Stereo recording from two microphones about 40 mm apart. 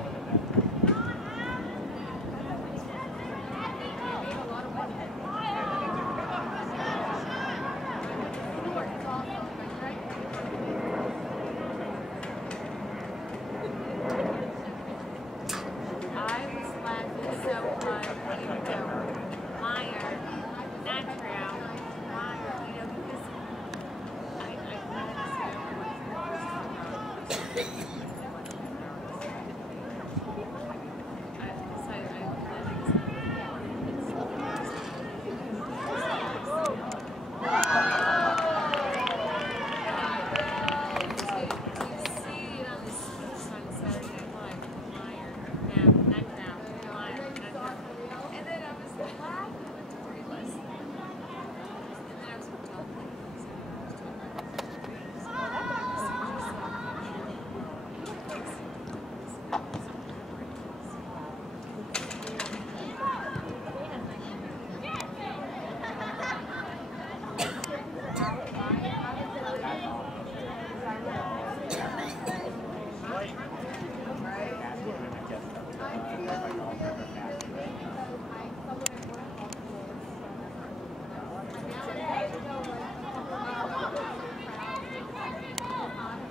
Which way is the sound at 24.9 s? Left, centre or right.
Centre.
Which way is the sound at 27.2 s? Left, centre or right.
Centre.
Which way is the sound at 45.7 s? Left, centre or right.
Centre.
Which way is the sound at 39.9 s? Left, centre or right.
Centre.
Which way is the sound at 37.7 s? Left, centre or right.
Centre.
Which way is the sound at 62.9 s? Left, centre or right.
Centre.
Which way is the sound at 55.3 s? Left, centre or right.
Centre.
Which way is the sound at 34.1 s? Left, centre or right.
Centre.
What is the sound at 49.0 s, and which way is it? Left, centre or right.
Vehicle, centre.